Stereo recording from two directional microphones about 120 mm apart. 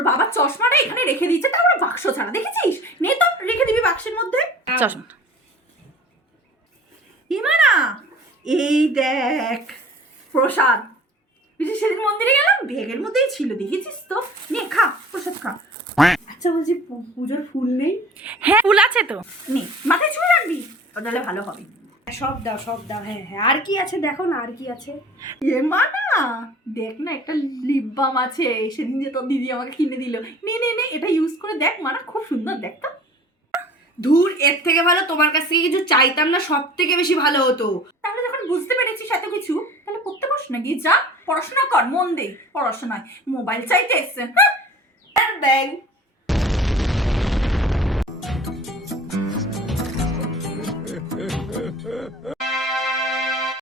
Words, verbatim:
বাবা চশমাটা এখানে রেখে দিয়েছে, তারপর বাক্স ছাড়া, দেখেছিস? নে তো রেখে দিবি বাক্সের মধ্যে চশমা। ইমানা এই দেখ প্রসাদ, সেদিন মন্দিরে গেলাম ব্যাগের মধ্যেই ছিল, দেখেছিস তো? নে খা, প্রসাদ খা। আচ্ছা বলছি পুজোর ফুল নেই? হ্যাঁ ফুল আছে তো, নে মাথায় চুল রাখবি, তাহলে ভালো হবে। সব দাও সব দাও। হ্যাঁ হ্যাঁ আর কি আছে দেখো না, আর কি আছে? এ মা না দেখ না, একটা লিপ বাম আছে, সেদিন যে তোর দিদি আমাকে কিনে দিল। নে নে নে এটা ইউজ করে দেখ মা, না খুব সুন্দর দেখ তো। ধুর, এর থেকে ভালো তোমার কাছ থেকে কিছু চাইতাম না, সব থেকে বেশি ভালো হতো। তাহলে যখন বুঝতে পেরেছিস এত কিছু, তাহলে পড়তে বস না, গিয়ে যা পড়াশোনা কর, মন দে পড়াশোনায়, মোবাইল চাইতে এসছে। হ্যাঁ দেখ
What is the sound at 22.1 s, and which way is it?
A woman's voice, 30° left (ahead or behind).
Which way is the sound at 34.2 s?
25° left (ahead or behind).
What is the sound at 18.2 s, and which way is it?
A woman's voice, 15° right (ahead or behind).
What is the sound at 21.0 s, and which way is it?
Speech, 10° left (ahead or behind).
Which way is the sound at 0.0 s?
20° left (ahead or behind).